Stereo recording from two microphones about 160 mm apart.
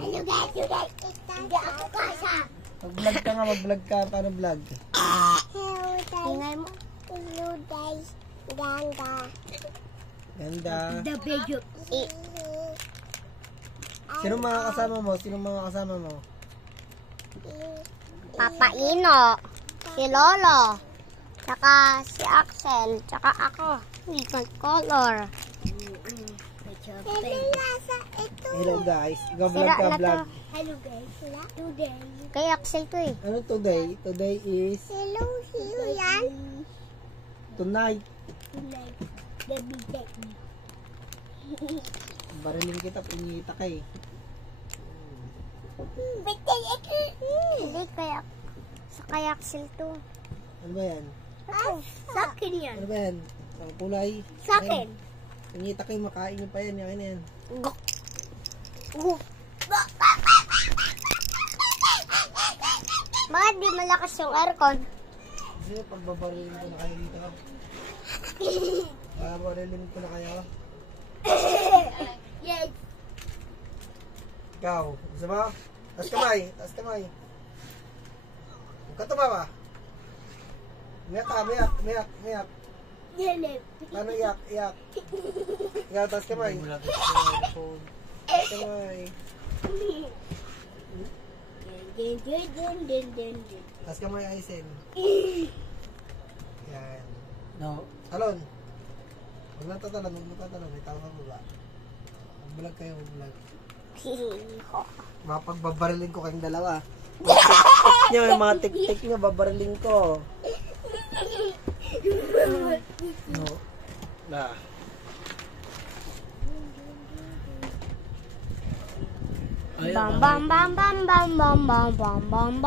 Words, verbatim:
Hello guys, you guys, hindi ako kasha. Mag-vlog ka nga, mag-vlog ka. Paano vlog? Hello guys. Hello guys. Ganda. Ganda. The video. Sino mga kasama mo? Sino mga kasama mo? Papa Ino. Si Lolo. Tsaka si Axel. Tsaka ako. Different color. Hello guys. Go-vlog ka, vlog. Hello guys. Today. Kay Axel to eh. Ano today? Today is... Hello, hello yan. Tonight. Tonight. The big day. Bariling kita, pinita ka eh. Hindi kaya. Sa kay Axel to. Ano ba yan? Sa akin yan. Ano ba yan? Ang kulay? Sa akin. Pinita kayo, makain nyo pa yan. Yakin yan. Bakit di malakas yung aircon? Kasi pagbabarilin ko na kayo dito. Pagbabarilin ko na kayo. Yes. Ikaw, gusto mo? Taas kamay, taas kamay. Huwag ka tumawa. Miyak ka, miyak, miyak, miyak. Paano iyak, iyak? Ikaw, taas kamay. Taas kamay. Taas kamay, Aizen. Yan. No. Talon. Huwag na tatalon, huwag na tatalon. May tao ka ba ba? Magbulag kayo, magbulag. Mapagbabarilin ko kayong dalawa. Yung may mga tik-tik nyo, babarilin ko. No. Na. Bam bam bam bam bam bam bam bam bam.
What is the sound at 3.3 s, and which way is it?
Speech, 5° right (ahead or behind).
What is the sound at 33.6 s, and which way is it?
A child's voice, 35° left (ahead or behind).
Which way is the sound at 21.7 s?
25° right (ahead or behind).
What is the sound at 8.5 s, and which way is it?
A child's voice, 25° left (ahead or behind).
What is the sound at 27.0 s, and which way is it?
A child's voice, 35° left (ahead or behind).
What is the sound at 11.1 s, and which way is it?
A child's voice, 10° right (ahead or behind).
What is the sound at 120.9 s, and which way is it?
Speech, 15° left (ahead or behind).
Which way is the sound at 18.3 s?
15° right (ahead or behind).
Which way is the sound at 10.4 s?
20° left (ahead or behind).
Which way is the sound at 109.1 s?
25° right (ahead or behind).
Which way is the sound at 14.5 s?
Centre (ahead or behind).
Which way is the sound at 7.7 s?
30° left (ahead or behind).